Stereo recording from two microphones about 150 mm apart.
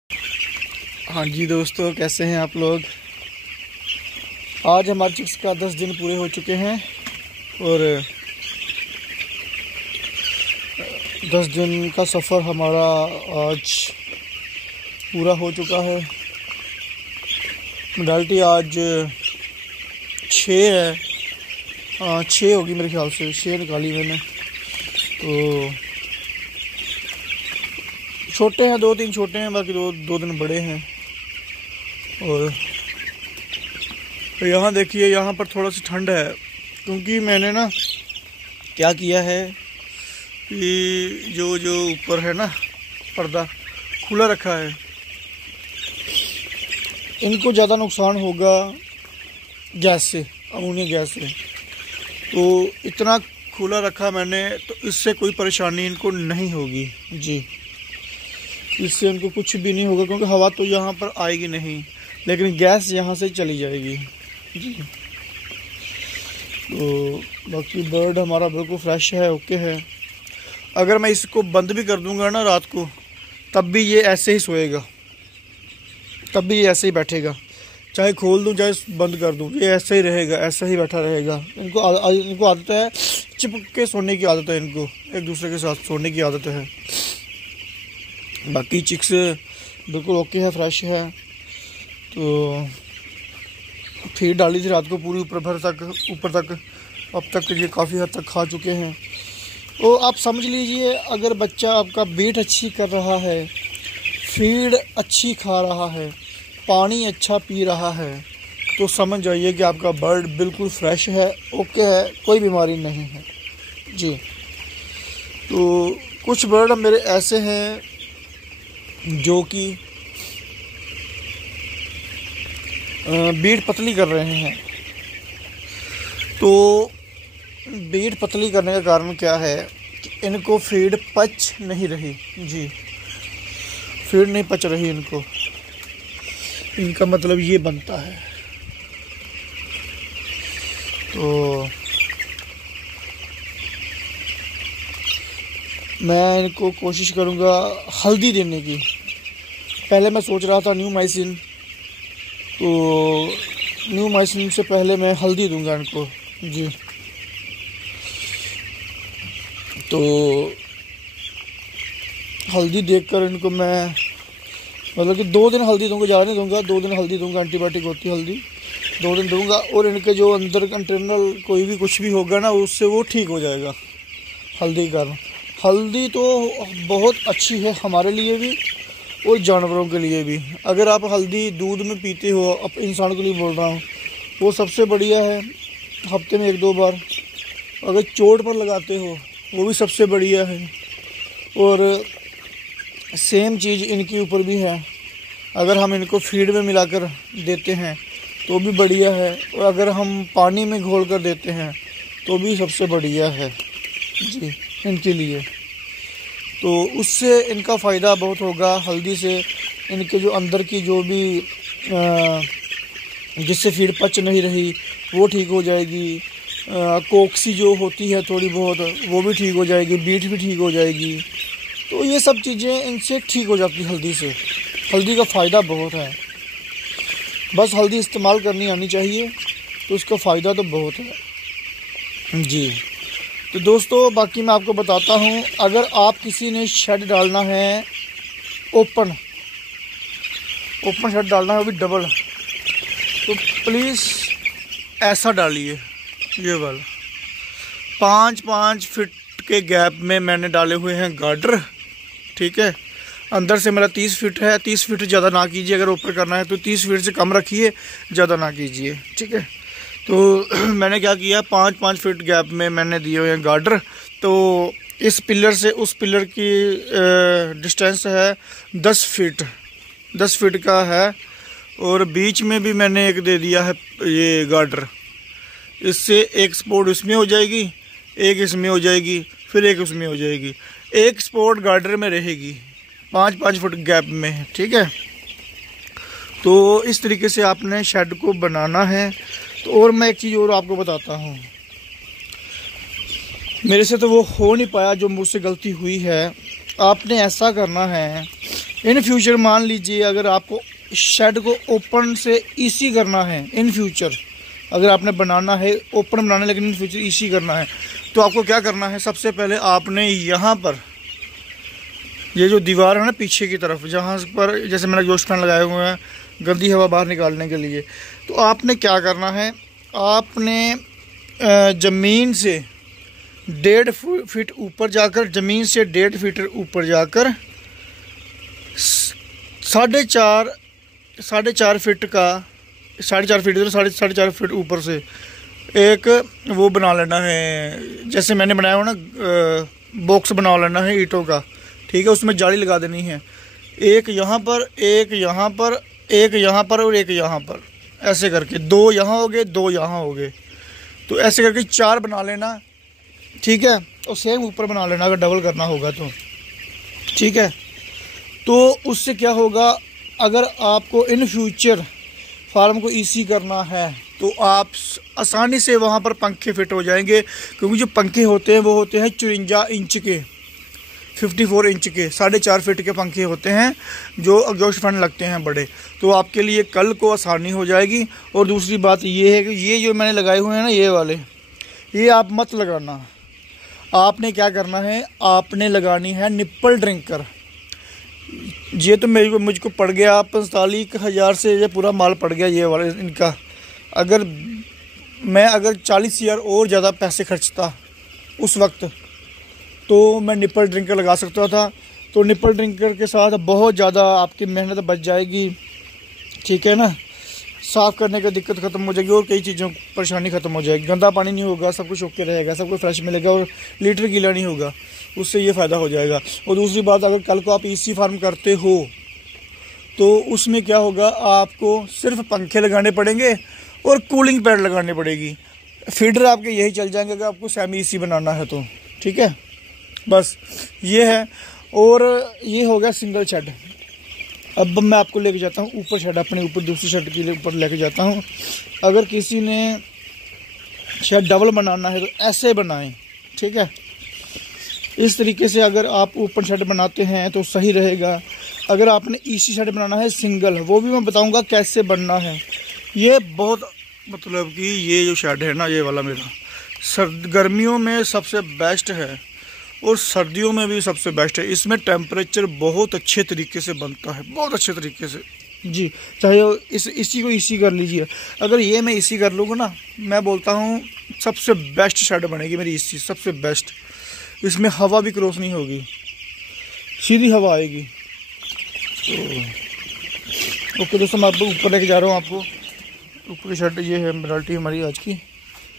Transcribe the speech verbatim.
हाँ जी दोस्तों, कैसे हैं आप लोग। आज हमारे चिक्स का दस दिन पूरे हो चुके हैं और दस दिन का सफ़र हमारा आज पूरा हो चुका है। मोडालिटी आज छः है, हाँ छः होगी मेरे ख्याल से, छः निकाली मैंने। तो छोटे हैं, दो तीन छोटे हैं, बाकी दो दो दिन बड़े हैं। और यहाँ देखिए, यहाँ पर थोड़ा सा ठंड है क्योंकि मैंने ना क्या किया है कि जो जो ऊपर है ना पर्दा खुला रखा है। इनको ज़्यादा नुकसान होगा गैस से, अमोनिया गैस से, तो इतना खुला रखा मैंने, तो इससे कोई परेशानी इनको नहीं होगी जी। इससे उनको कुछ भी नहीं होगा क्योंकि हवा तो यहाँ पर आएगी नहीं, लेकिन गैस यहाँ से चली जाएगी जी। तो बाकी बर्ड हमारा बिल्कुल फ्रेश है, ओके है। अगर मैं इसको बंद भी कर दूंगा ना रात को, तब भी ये ऐसे ही सोएगा, तब भी ये ऐसे ही बैठेगा। चाहे खोल दूं चाहे बंद कर दूं, ये ऐसे ही रहेगा, ऐसा ही बैठा रहेगा। इनको आ, इनको आदत है चिपक के सोने की आदत है, इनको एक दूसरे के साथ सोने की आदत है। बाकी चिक्स बिल्कुल ओके है, फ्रेश है। तो फीड डाली थी रात को पूरी ऊपर भर तक, ऊपर तक, अब तक ये काफ़ी हद तक खा चुके हैं। तो आप समझ लीजिए, अगर बच्चा आपका वेट अच्छी कर रहा है, फीड अच्छी खा रहा है, पानी अच्छा पी रहा है, तो समझ जाइए कि आपका बर्ड बिल्कुल फ्रेश है, ओके है, कोई बीमारी नहीं है जी। तो कुछ बर्ड मेरे ऐसे हैं जो कि बीट पतली कर रहे हैं। तो बीट पतली करने का कारण क्या है कि इनको फीड पच नहीं रही जी, फीड नहीं पच रही इनको। इनका मतलब ये बनता है। तो मैं इनको कोशिश करूँगा हल्दी देने की। पहले मैं सोच रहा था न्यू माइसिन, तो न्यू माइसिन से पहले मैं हल्दी दूंगा इनको जी। तो हल्दी देखकर इनको मैं मतलब कि दो दिन हल्दी दूंगा, ज़्यादा नहीं दूंगा, दो दिन हल्दी दूंगा। एंटीबायोटिक होती है हल्दी, दो दिन दूंगा और इनके जो अंदर इंटरनल कोई भी कुछ भी होगा ना, उससे वो ठीक हो जाएगा हल्दी का। हल्दी तो बहुत अच्छी है हमारे लिए भी और जानवरों के लिए भी। अगर आप हल्दी दूध में पीते हो, अब इंसान के लिए बोल रहा हूँ, वो सबसे बढ़िया है। हफ्ते में एक दो बार अगर चोट पर लगाते हो, वो भी सबसे बढ़िया है। और सेम चीज़ इनके ऊपर भी है, अगर हम इनको फीड में मिलाकर देते हैं तो भी बढ़िया है, और अगर हम पानी में घोल कर देते हैं तो भी सबसे बढ़िया है जी इनके लिए। तो उससे इनका फ़ायदा बहुत होगा। हल्दी से इनके जो अंदर की जो भी जिससे फीड पच नहीं रही वो ठीक हो जाएगी। कोक्सी जो होती है थोड़ी बहुत, वो भी ठीक हो जाएगी, बीट भी ठीक हो जाएगी। तो ये सब चीज़ें इनसे ठीक हो जाती हल्दी से। हल्दी का फ़ायदा बहुत है, बस हल्दी इस्तेमाल करनी आनी चाहिए, तो उसका फ़ायदा तो बहुत है जी। तो दोस्तों बाकी मैं आपको बताता हूँ, अगर आप किसी ने शेड डालना है, ओपन ओपन शेड डालना है, वो भी डबल, तो प्लीज़ ऐसा डालिए। ये वाला पाँच पाँच फिट के गैप में मैंने डाले हुए हैं गार्डर, ठीक है। अंदर से मेरा तीस फीट है, तीस फीट ज़्यादा ना कीजिए, अगर ऊपर करना है तो तीस फीट से कम रखिए, ज़्यादा ना कीजिए, ठीक है। तो मैंने क्या किया, पाँच पाँच फीट गैप में मैंने दिए हुए हैं गार्डर। तो इस पिलर से उस पिलर की डिस्टेंस है दस फीट, दस फीट का है। और बीच में भी मैंने एक दे दिया है ये गार्डर, इससे एक सपोर्ट उसमें हो जाएगी, एक इसमें हो जाएगी, फिर एक उसमें हो जाएगी, एक सपोर्ट गार्डर में रहेगी पाँच पाँच फुट गैप में, ठीक है। तो इस तरीके से आपने शेड को बनाना है। तो और मैं एक चीज़ और आपको बताता हूँ, मेरे से तो वो हो नहीं पाया जो मुझसे गलती हुई है। आपने ऐसा करना है, इन फ्यूचर मान लीजिए अगर आपको शेड को ओपन से ईसी करना है, इन फ्यूचर अगर आपने बनाना है ओपन बनाना, लेकिन इन फ्यूचर ईसी करना है, तो आपको क्या करना है, सबसे पहले आपने यहाँ पर ये जो दीवार है ना पीछे की तरफ, जहाँ पर जैसे मैंने एग्जॉस्ट फैन लगाए हुए हैं गंदी हवा बाहर निकालने के लिए, तो आपने क्या करना है, आपने ज़मीन से डेढ़ फीट ऊपर जाकर, ज़मीन से डेढ़ फीट ऊपर जाकर साढ़े चार साढ़े चार फीट का साढ़े चार फीट साढ़े साढ़े चार फीट ऊपर से एक वो बना लेना है, जैसे मैंने बनाया हो ना बॉक्स बना लेना है ईंटों का, ठीक है। उसमें जाली लगा देनी है, एक यहाँ पर, एक यहाँ पर, एक यहाँ पर और एक यहाँ पर, ऐसे करके दो यहाँ हो गए, दो यहाँ हो गए, तो ऐसे करके चार बना लेना, ठीक है। और सेम ऊपर बना लेना अगर डबल करना होगा तो, ठीक है। तो उससे क्या होगा, अगर आपको इन फ्यूचर फार्म को ईसी करना है तो आप आसानी से वहाँ पर पंखे फिट हो जाएंगे, क्योंकि जो पंखे होते हैं वो होते हैं चुरंजा इंच के, चौवन इंच के, साढ़े चार फीट के पंखे होते हैं जो एग्जॉस्ट फैन लगते हैं बड़े। तो आपके लिए कल को आसानी हो जाएगी। और दूसरी बात ये है कि ये जो मैंने लगाए हुए हैं ना ये वाले, ये आप मत लगाना। आपने क्या करना है, आपने लगानी है निप्पल ड्रिंकर। ये तो मेरे को मुझको पड़ गया पैंतालीस हज़ार से ये पूरा माल पड़ गया ये वाले इनका। अगर मैं अगर चालीस हज़ार और ज़्यादा पैसे खर्चता उस वक्त तो मैं निप्पल ड्रिंकर लगा सकता था। तो निप्पल ड्रिंकर के साथ बहुत ज़्यादा आपकी मेहनत बच जाएगी, ठीक है ना। साफ़ करने का दिक्कत ख़त्म हो जाएगी और कई चीज़ों की परेशानी ख़त्म हो जाएगी। गंदा पानी नहीं होगा, सब कुछ ओके रहेगा, सब कुछ फ्रेश मिलेगा और लीटर गीला नहीं होगा, उससे ये फ़ायदा हो जाएगा। और दूसरी बात, अगर कल को आप ईसी फार्म करते हो तो उसमें क्या होगा, आपको सिर्फ पंखे लगाने पड़ेंगे और कूलिंग पैड लगाने पड़ेगी। फीडर आपके यही चल जाएंगे अगर आपको सेमी ईसी बनाना है तो, ठीक है। बस ये है। और ये हो गया सिंगल शेड। अब मैं आपको लेके जाता हूँ ऊपर शेड, अपने ऊपर दूसरी शेड के लिए ऊपर लेके जाता हूँ। अगर किसी ने शेड डबल बनाना है तो ऐसे बनाएं, ठीक है। इस तरीके से अगर आप ऊपर शेड बनाते हैं तो सही रहेगा। अगर आपने ईसी शेड बनाना है सिंगल, वो भी मैं बताऊंगा कैसे बनना है। ये बहुत मतलब कि ये जो शेड है ना, ये वाला मेरा सर्द गर्मियों में सबसे बेस्ट है और सर्दियों में भी सबसे बेस्ट है। इसमें टेम्परेचर बहुत अच्छे तरीके से बनता है, बहुत अच्छे तरीके से जी। चाहे इस इसी को इसी कर लीजिए। अगर ये मैं इसी कर लूँगा ना, मैं बोलता हूँ सबसे बेस्ट शेड बनेगी मेरी इसी, सबसे बेस्ट। इसमें हवा भी क्रॉस नहीं होगी, सीधी हवा आएगी। तो ओके दोस्तों, मैं आपको ऊपर लेके जा रहा हूँ। आपको ऊपर की शेड ये है मेराल्टी हमारी आज की।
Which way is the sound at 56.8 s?
55° left (ahead or behind).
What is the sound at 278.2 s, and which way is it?
A man's voice, centre (ahead or behind).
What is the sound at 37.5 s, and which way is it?
Speech, 35° left (ahead or behind).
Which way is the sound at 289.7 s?
30° left (ahead or behind).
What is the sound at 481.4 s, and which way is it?
Speech, 35° left (ahead or behind).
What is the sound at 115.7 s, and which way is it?
Bird, 25° left (ahead or behind).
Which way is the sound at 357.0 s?
45° left (ahead or behind).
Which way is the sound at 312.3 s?
5° right (ahead or behind).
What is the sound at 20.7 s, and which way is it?
Speech, 15° right (ahead or behind).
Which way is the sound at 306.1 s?
20° left (ahead or behind).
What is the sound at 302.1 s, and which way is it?
A man's voice, 45° left (ahead or behind).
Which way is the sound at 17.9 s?
30° left (ahead or behind).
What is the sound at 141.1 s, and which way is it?
Speech, 10° left (ahead or behind).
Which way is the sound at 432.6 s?
60° left (ahead or behind).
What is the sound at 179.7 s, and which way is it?
A man's voice, 20° left (ahead or behind).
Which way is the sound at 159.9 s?
35° left (ahead or behind).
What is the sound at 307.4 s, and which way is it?
Speech, 30° left (ahead or behind).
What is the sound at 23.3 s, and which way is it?
Speech, 30° left (ahead or behind).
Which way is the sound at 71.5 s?
Centre (ahead or behind).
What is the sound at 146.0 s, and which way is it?
Speech, 40° left (ahead or behind).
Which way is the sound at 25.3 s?
30° left (ahead or behind).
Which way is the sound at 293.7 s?
35° left (ahead or behind).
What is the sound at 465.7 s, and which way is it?
Speech, 50° left (ahead or behind).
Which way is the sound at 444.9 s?
60° left (ahead or behind).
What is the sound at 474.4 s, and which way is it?
Speech, 25° left (ahead or behind).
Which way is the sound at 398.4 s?
20° left (ahead or behind).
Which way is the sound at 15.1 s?
25° left (ahead or behind).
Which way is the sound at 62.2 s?
30° left (ahead or behind).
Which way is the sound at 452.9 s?
50° left (ahead or behind).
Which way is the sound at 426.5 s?
20° left (ahead or behind).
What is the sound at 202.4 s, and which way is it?
Speech, 45° left (ahead or behind).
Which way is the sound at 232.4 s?
35° left (ahead or behind).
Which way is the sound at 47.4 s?
50° left (ahead or behind).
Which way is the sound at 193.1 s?
50° left (ahead or behind).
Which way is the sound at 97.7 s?
15° left (ahead or behind).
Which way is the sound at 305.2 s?
25° left (ahead or behind).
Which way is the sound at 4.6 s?
40° left (ahead or behind).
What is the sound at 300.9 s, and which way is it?
A man's voice, 45° left (ahead or behind).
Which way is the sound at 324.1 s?
5° right (ahead or behind).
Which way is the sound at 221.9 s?
40° left (ahead or behind).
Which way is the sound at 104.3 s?
35° left (ahead or behind).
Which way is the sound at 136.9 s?
60° right (ahead or behind).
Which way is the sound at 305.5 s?
45° left (ahead or behind).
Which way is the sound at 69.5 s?
40° left (ahead or behind).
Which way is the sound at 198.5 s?
35° left (ahead or behind).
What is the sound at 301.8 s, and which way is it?
Speech, 25° left (ahead or behind).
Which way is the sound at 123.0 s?
20° left (ahead or behind).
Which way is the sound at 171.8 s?
20° left (ahead or behind).